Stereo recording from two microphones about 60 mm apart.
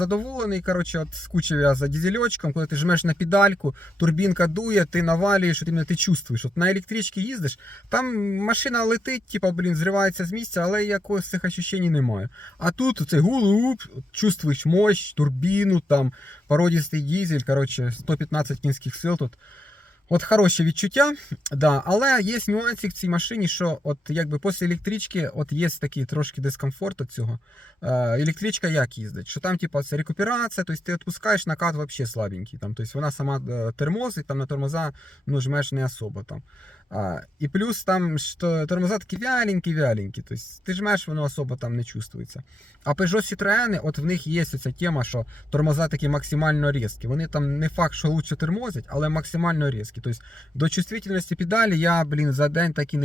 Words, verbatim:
Задоволений, коротше, от скучив я за дизельочком, коли ти жмеш на педальку, турбінка дує, ти навалюєш, от, ти чувствуєш. От на електричці їздиш, там машина летить, типа, блін, зривається з місця, але якогось цих ощущень немає. А тут цей гул, чувствуєш мощь, турбіну, там, породистий дизель, коротше, сто п'ятнадцять кінських сил тут. От хороше відчуття, да, але є нюансик в цій машині, що от якби після електрички от є такий трошки дискомфорт від цього. Електричка як їздить? Що там типу це рекуперація, тобто ти відпускаєш, накат взагалі слабенький, там, тобто вона сама тормозить, там на тормоза ну, жмеш не особо там. А, і плюс там що тормоза такі вяленькі-вяленькі, тобто ти жмеш, воно особо там не чувствується. А Peugeot Citroën, от в них є ця тема, що тормоза такі максимально різкі. Вони там не факт, що краще тормозять, але максимально різкі. Тобто до чувствительності педалі я, блін, за день так і не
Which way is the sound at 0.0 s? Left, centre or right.
Left.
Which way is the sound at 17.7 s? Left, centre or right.
Left.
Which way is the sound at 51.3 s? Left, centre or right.
Left.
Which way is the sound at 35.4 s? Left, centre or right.
Centre.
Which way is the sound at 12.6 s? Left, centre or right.
Centre.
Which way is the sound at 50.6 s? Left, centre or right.
Centre.